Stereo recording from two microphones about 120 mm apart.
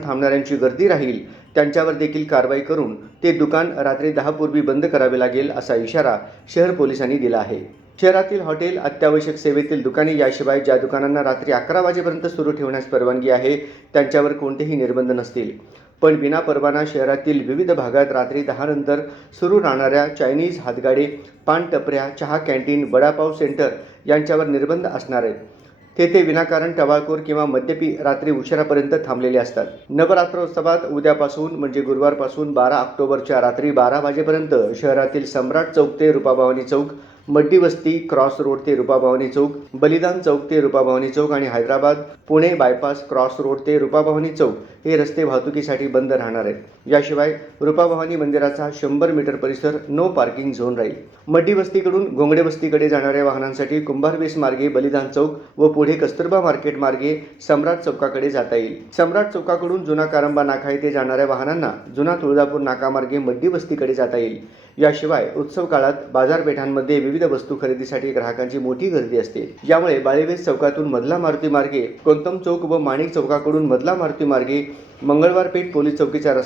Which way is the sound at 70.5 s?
5° left (ahead or behind).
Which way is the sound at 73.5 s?
20° left (ahead or behind).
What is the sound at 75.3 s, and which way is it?
A man's voice, 5° left (ahead or behind).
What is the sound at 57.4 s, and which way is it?
A man's voice, 5° left (ahead or behind).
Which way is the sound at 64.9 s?
10° left (ahead or behind).